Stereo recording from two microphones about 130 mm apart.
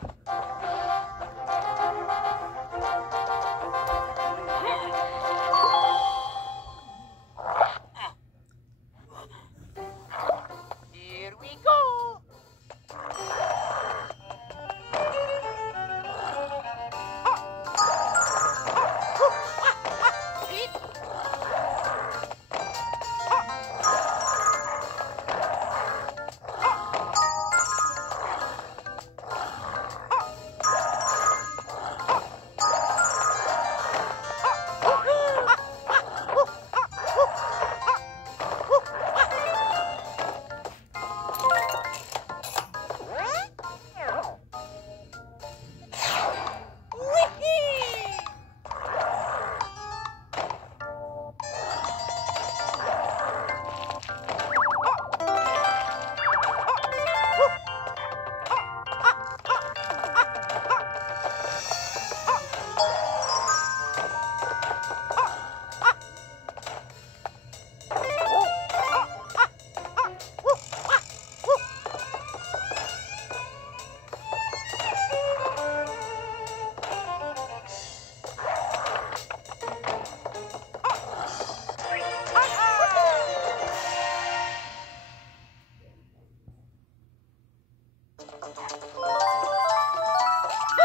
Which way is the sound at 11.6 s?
55° left (ahead or behind).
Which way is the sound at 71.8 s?
55° left (ahead or behind).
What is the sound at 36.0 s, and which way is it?
Music, 50° left (ahead or behind).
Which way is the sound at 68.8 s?
10° left (ahead or behind).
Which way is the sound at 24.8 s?
50° left (ahead or behind).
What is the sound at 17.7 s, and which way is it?
Music, 60° left (ahead or behind).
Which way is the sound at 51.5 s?
60° left (ahead or behind).